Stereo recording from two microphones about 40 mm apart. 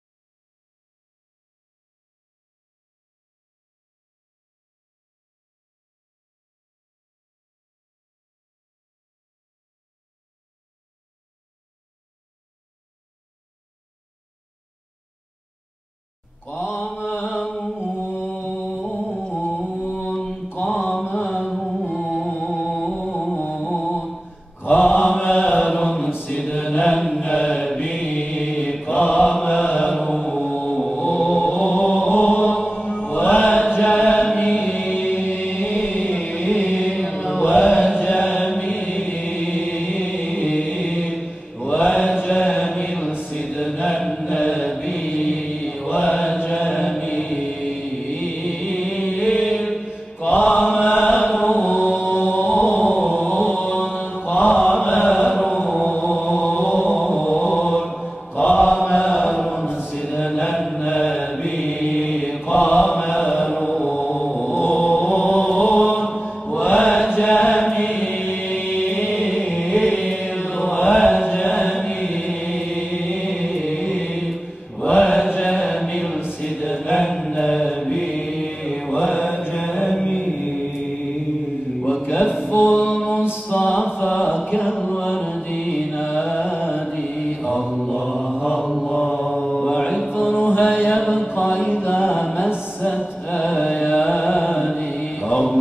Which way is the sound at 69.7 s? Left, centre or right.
Centre.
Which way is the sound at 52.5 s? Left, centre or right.
Centre.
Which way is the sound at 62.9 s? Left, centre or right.
Centre.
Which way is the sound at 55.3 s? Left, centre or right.
Centre.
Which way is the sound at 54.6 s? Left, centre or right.
Left.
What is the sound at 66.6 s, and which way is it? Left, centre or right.
Mantra, left.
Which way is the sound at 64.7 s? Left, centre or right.
Centre.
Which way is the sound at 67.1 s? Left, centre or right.
Left.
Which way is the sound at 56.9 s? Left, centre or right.
Centre.